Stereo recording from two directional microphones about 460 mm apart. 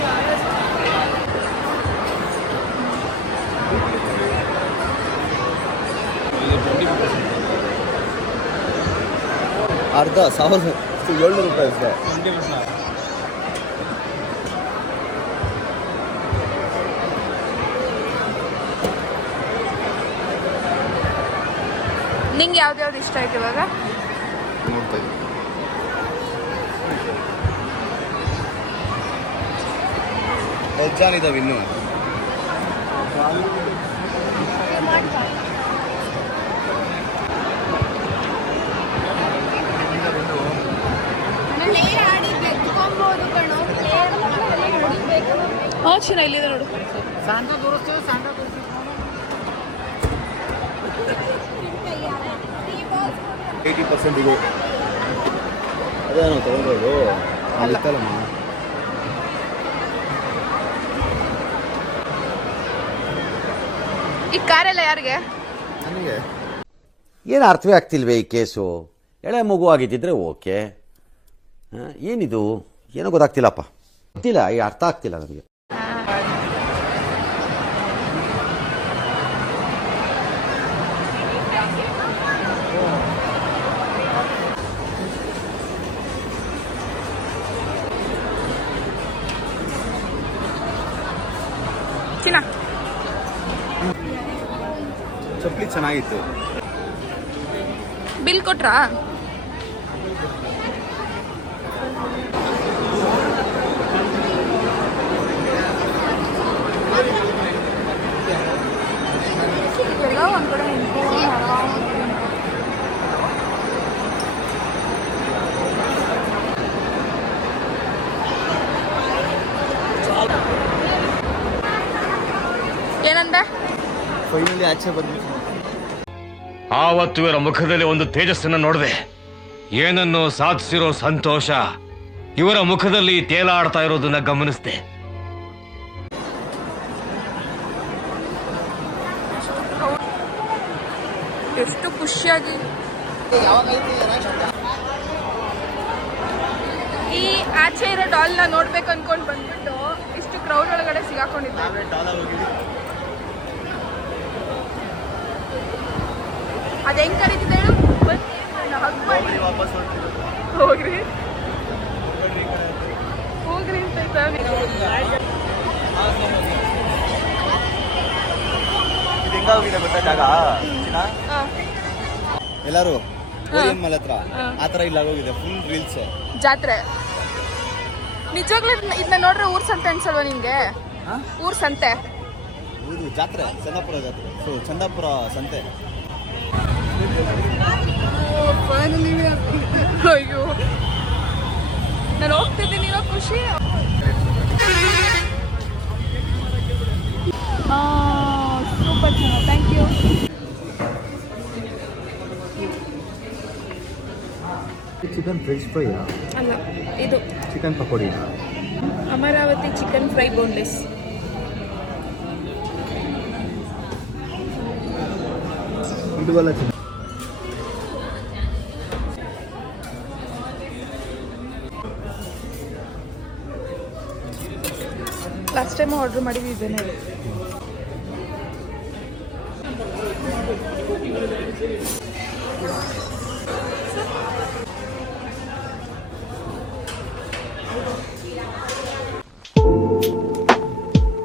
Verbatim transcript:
ಅರ್ಧ ಸಾವಿರದ ಏಳ್ನೂರು ರೂಪಾಯಿ ಸರ್. ನಿಂಗೆ ಯಾವ್ದು ಇಷ್ಟ ಆಯ್ತು ಇವಾಗ? ನೋಡ್ತಾ ಇದ್ದೀನಿ. ಜಾನ್ ಇದಾವೆ ಇನ್ನು. ಹಾಂ ಚೆನ್ನಾಗಿ ಇಲ್ಲಿದೆ ನೋಡು. Santa ತೋರಿಸ್ತು Santa ತೋರಿಸ್ತು. ಏಯ್ಟಿ ಪರ್ಸೆಂಟ್ ಇದು ಅದೇ ನಾವು ತಗೊಂಡೋದು ಅಲ್ಲಮ್ಮ. ಈ ಕಾರೆಲ್ಲ ಯಾರಿಗೆ? ನನಗೆ ಏನು ಅರ್ಥವೇ ಆಗ್ತಿಲ್ವೇ ಈ ಕೇಸು. ಎಳೆ ಮಗು ಆಗಿದ್ದಿದ್ರೆ ಓಕೆ, ಏನಿದು ಏನೋ ಗೊತ್ತಾಗ್ತಿಲ್ಲಪ್ಪ, ಗೊತ್ತಿಲ್ಲ, ಈ ಅರ್ಥ ಆಗ್ತಿಲ್ಲ ನನಗೆ. ಚಪ್ಪಲಿ ಚೆನ್ನಾಗಿತ್ತು. ಬಿಲ್ ಕೊಟ್ರಾ? ಏನಂದ? ಫೈನಲಿ ಆಚೆ ಬಂದ್ಬಿಟ್ಟು ಆವತ್ತು ಇವರ ಮುಖದಲ್ಲಿ ಒಂದು ತೇಜಸ್ಸನ್ನು ನೋಡಿದೆ. ಏನನ್ನು ಸಾಧಿಸಿರೋ ಸಂತೋಷ ಇವರ ಮುಖದಲ್ಲಿ ತೇಲಾಡ್ತಾ ಇರೋದನ್ನ ಗಮನಿಸಿದೆ. ಎಷ್ಟು ಖುಷಿಯಾಗಿ ಈ ಆಚೆ ಇರೋ ಡಾಲ್ ನ ನೋಡ್ಬೇಕು ಅನ್ಕೊಂಡ್ ಬಂದ್ಬಿಟ್ಟು ಇಷ್ಟು ಕ್ರೌಡ್ ಒಳಗಡೆ ಸಿಗಾಕೊಂಡಿದ್ದೆ. ಅದ ಹೆಂಗ್ ಕರೀತಿದ್ದೆ ಹೇಳು? ಹೋಗ್ರಿ ಹೋಗ್ರಿ ಅಂತ ಎಲ್ಲಾರು ಮಲೆ ಹತ್ರ ಆತರ ಇಲ್ಲ ಹೋಗಿದೆ. ಫುಲ್ ರೀಲ್ಸ್ ಜಾತ್ರೆ. ನಿಜವಾಗ್ಲೂ ಇದನ್ನ ನೋಡ್ರೆ ಊರ್ ಸಂತೆ ಅನ್ಸಲ್ವಾ ನಿಮ್ಗೆ? ಊರ್ ಸಂತೆ ಜಾತ್ರೆ, ಚಂದಾಪುರ ಜಾತ್ರೆ, ಸೊ ಚಂದಾಪುರ ಸಂತೆ. ಅಯ್ಯೋ ನಾನು ಹೋಗ್ತಿದ್ದೀನಿ ಖುಷಿ. ಸೂಪರ್ ಚೆನ್ನಾಗಿ, thank you. Chicken French fry ಅಲ್ಲ, ಇದು chicken pakodi. Amaravati chicken fry boneless. ಇದುವಲ್ಲ chicken. Last time order ಮಾಡಿದ್ವಿ ಇದನ್ನೇ.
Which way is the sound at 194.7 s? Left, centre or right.
Centre.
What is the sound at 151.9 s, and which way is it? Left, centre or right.
Speech, centre.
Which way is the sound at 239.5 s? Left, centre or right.
Centre.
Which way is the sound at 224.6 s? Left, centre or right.
Centre.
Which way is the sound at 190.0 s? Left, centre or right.
Centre.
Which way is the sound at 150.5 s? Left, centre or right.
Centre.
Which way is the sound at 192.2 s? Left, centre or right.
Centre.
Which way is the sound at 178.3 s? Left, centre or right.
Centre.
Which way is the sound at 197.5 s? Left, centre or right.
Centre.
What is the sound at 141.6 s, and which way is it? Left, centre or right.
Speech, centre.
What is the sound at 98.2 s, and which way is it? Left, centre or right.
A woman's voice, centre.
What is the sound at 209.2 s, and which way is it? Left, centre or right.
A woman's voice, left.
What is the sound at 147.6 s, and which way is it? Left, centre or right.
A man's voice, centre.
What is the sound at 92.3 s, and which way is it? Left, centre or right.
A woman's voice, centre.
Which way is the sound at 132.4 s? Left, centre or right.
Centre.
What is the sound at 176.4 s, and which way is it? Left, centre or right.
Speech, centre.